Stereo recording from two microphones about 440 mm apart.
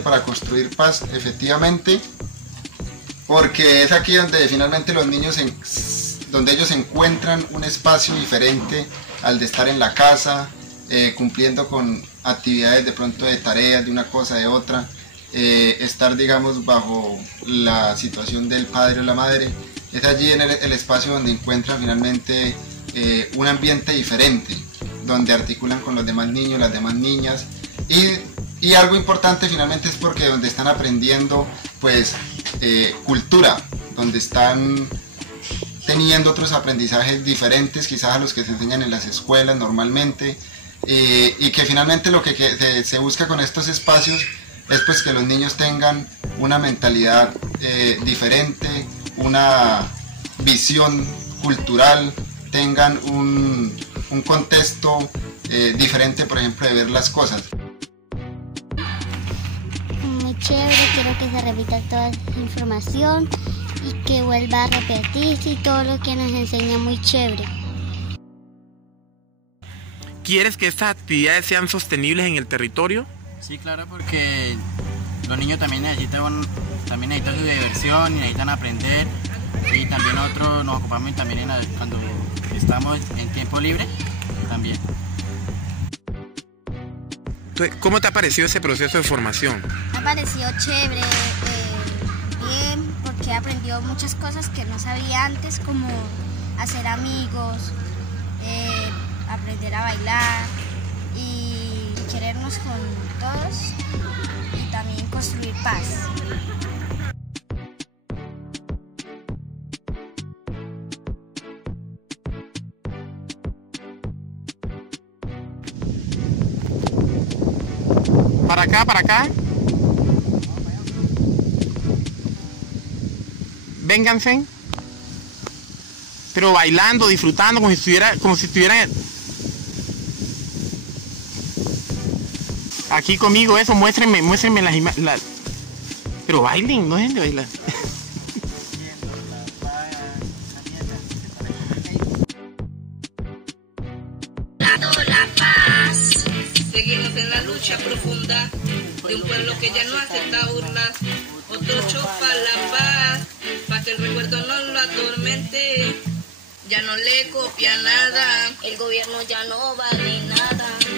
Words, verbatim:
para construir paz, efectivamente, porque es aquí donde finalmente los niños, en, donde ellos encuentran un espacio diferente al de estar en la casa, eh, cumpliendo con actividades de pronto de tareas, de una cosa, de otra, eh, estar digamos bajo la situación del padre o la madre. Es allí en el, el espacio donde encuentran finalmente eh, un ambiente diferente, donde articulan con los demás niños, las demás niñas, y, y algo importante finalmente es porque donde están aprendiendo pues eh, cultura, donde están teniendo otros aprendizajes diferentes quizás a los que se enseñan en las escuelas normalmente, eh, y que finalmente lo que, que se, se busca con estos espacios es pues que los niños tengan una mentalidad eh, diferente, una visión cultural, tengan un, un contexto eh, diferente, por ejemplo, de ver las cosas. Muy chévere, quiero que se repita toda esa información y que vuelva a repetirse y todo lo que nos enseña muy chévere. ¿Quieres que estas actividades sean sostenibles en el territorio? Sí, claro, porque los niños también necesitan, también necesitan su diversión y necesitan aprender, y también nosotros nos ocupamos también en la, cuando estamos en tiempo libre también. ¿Cómo te ha parecido ese proceso de formación? Me ha parecido chévere, eh, bien, porque he aprendido muchas cosas que no sabía antes, como hacer amigos, eh, aprender a bailar y querernos con todos y también construir paz. Para acá, para acá. Vénganse. Pero bailando, disfrutando, como si estuviera, como si estuvieran aquí conmigo. Eso, muéstrenme, muéstrenme las imágenes. La... Pero bailen, no dejen de bailar. Seguimos en la lucha profunda de un pueblo que ya no acepta burlas. Otro chopa la paz, para que el recuerdo no lo atormente. Ya no le copia nada, el gobierno ya no vale nada.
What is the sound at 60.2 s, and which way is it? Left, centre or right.
Child singing, left.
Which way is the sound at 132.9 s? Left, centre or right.
Left.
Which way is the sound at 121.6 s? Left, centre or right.
Centre.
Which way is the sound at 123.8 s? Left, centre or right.
Left.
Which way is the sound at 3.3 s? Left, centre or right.
Left.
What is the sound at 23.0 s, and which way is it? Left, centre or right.
A man's voice, left.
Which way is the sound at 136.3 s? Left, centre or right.
Left.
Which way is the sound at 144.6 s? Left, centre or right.
Left.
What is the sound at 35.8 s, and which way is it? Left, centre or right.
A man's voice, left.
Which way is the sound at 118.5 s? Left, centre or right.
Left.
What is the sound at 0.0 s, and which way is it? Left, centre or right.
Speech, left.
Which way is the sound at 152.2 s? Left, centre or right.
Left.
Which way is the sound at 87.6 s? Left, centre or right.
Left.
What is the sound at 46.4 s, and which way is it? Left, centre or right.
A man's voice, left.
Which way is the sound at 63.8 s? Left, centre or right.
Left.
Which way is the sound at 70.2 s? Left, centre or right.
Left.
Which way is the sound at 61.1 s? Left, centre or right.
Left.